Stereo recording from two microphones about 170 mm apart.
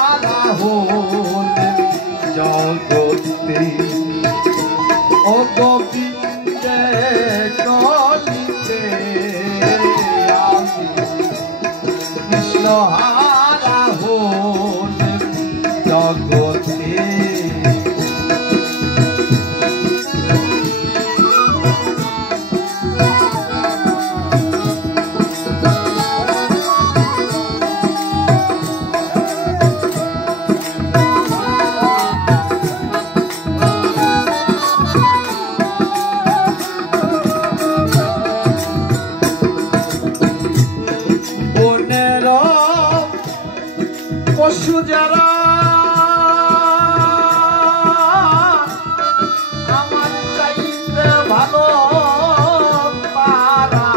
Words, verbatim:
জগতে ও গোবিন্দে কলিতে আমি কৃষ্ণ হারা হলে জগতে পশু যারা আমার চাইতে ভালো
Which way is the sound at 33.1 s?
5° left (ahead or behind).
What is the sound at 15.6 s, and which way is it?
Music, 50° left (ahead or behind).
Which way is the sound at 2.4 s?
55° left (ahead or behind).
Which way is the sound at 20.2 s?
50° left (ahead or behind).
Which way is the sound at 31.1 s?
5° right (ahead or behind).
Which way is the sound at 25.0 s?
20° left (ahead or behind).